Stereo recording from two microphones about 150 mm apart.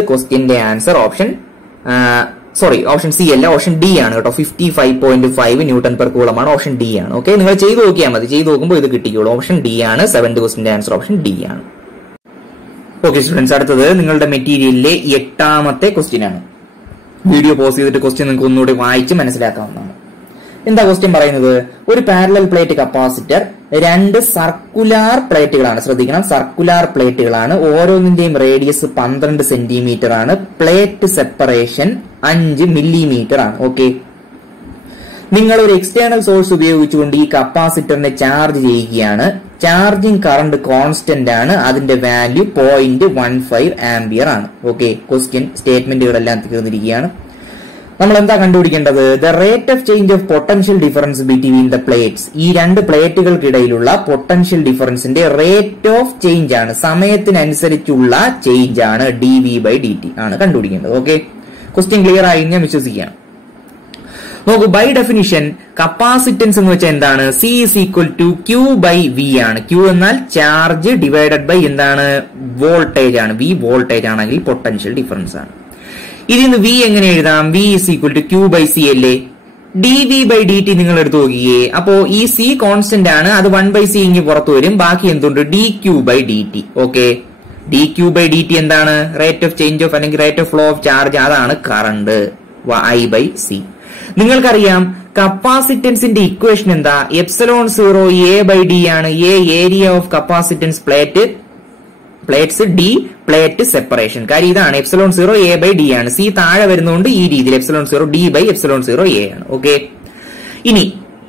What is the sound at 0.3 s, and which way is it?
A man's voice, 20° left (ahead or behind).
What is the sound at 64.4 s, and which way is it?
Speech, 15° left (ahead or behind).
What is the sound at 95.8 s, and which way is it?
A man's voice, 15° left (ahead or behind).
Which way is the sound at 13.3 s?
15° left (ahead or behind).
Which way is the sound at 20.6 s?
20° left (ahead or behind).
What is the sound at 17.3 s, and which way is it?
Speech, 25° left (ahead or behind).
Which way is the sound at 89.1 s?
10° left (ahead or behind).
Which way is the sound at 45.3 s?
20° left (ahead or behind).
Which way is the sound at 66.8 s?
10° left (ahead or behind).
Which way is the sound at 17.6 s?
15° left (ahead or behind).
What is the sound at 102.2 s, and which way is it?
A man's voice, 15° left (ahead or behind).